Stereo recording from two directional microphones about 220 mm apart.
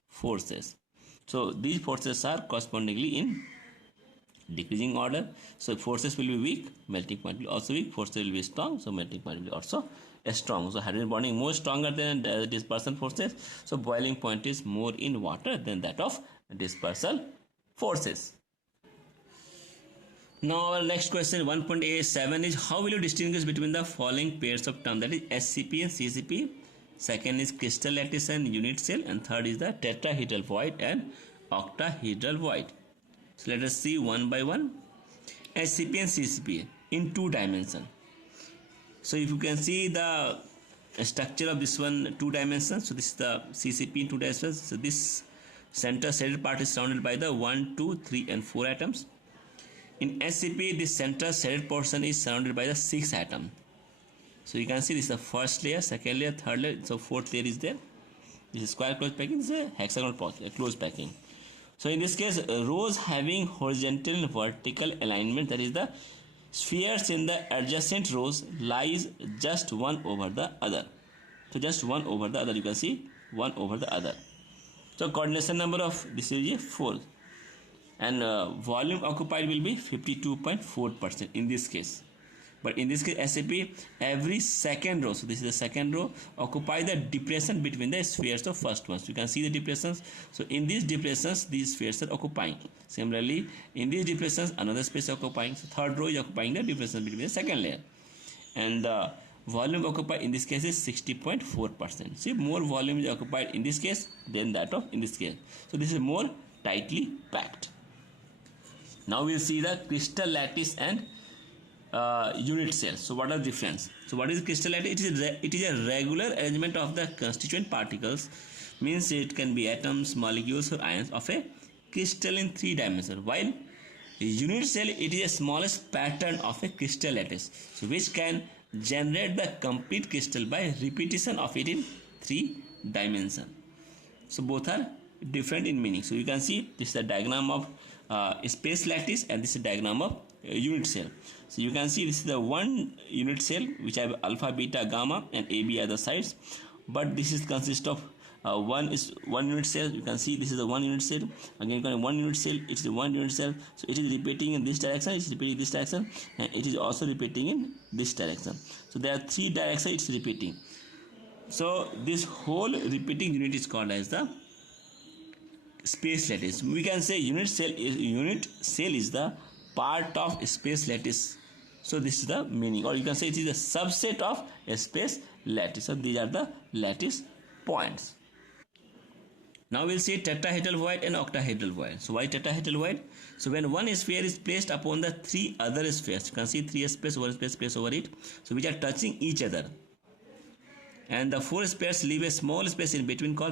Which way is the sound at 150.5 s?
25° right (ahead or behind).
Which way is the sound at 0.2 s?
35° right (ahead or behind).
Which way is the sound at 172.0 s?
30° right (ahead or behind).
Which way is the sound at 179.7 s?
50° right (ahead or behind).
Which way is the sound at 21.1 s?
45° right (ahead or behind).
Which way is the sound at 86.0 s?
40° right (ahead or behind).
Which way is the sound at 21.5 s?
50° right (ahead or behind).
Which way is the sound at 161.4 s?
35° right (ahead or behind).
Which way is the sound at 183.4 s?
50° right (ahead or behind).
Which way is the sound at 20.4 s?
30° right (ahead or behind).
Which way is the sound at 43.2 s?
45° right (ahead or behind).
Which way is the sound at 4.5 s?
30° right (ahead or behind).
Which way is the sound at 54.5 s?
40° right (ahead or behind).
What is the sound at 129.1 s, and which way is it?
A man's voice, 35° right (ahead or behind).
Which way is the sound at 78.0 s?
20° right (ahead or behind).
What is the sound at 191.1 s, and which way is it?
Speech, 45° right (ahead or behind).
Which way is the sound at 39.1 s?
45° right (ahead or behind).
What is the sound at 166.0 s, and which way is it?
A man's voice, 40° right (ahead or behind).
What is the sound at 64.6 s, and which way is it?
Speech, 25° right (ahead or behind).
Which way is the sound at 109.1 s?
20° right (ahead or behind).